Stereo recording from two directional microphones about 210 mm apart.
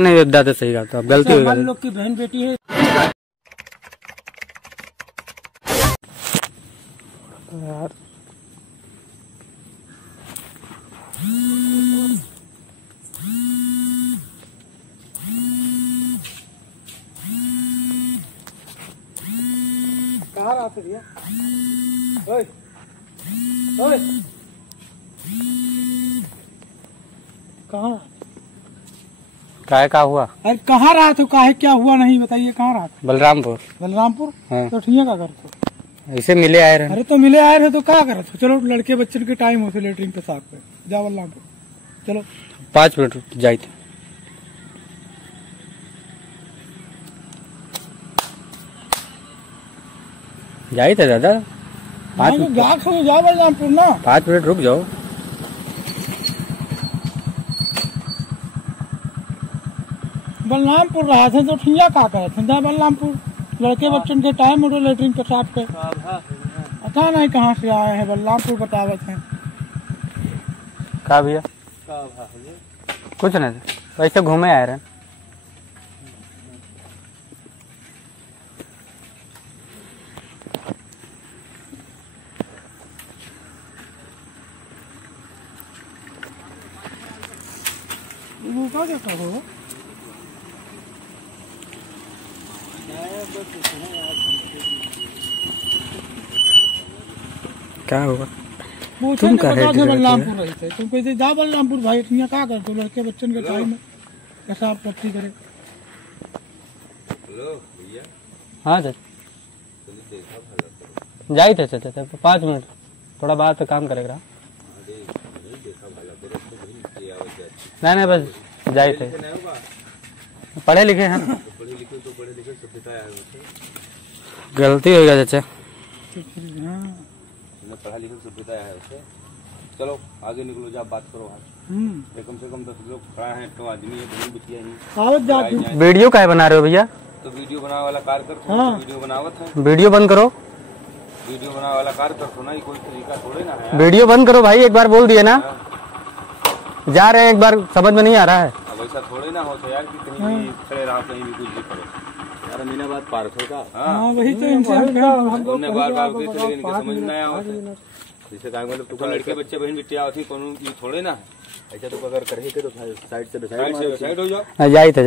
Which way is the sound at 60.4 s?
40° right (ahead or behind).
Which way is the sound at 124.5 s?
5° right (ahead or behind).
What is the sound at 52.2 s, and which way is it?
Speech, 35° right (ahead or behind).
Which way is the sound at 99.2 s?
10° left (ahead or behind).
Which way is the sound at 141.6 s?
15° left (ahead or behind).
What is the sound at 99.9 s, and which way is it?
A man's voice, 50° right (ahead or behind).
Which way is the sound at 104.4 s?
50° right (ahead or behind).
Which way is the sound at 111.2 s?
25° left (ahead or behind).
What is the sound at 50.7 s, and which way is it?
Speech, 10° right (ahead or behind).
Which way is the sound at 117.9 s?
25° left (ahead or behind).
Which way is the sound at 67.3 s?
45° right (ahead or behind).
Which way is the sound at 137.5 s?
15° left (ahead or behind).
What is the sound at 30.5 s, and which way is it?
A man's voice, 40° right (ahead or behind).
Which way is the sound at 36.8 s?
35° right (ahead or behind).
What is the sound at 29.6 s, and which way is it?
A man's voice, centre (ahead or behind).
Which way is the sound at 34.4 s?
40° right (ahead or behind).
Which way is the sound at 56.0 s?
35° left (ahead or behind).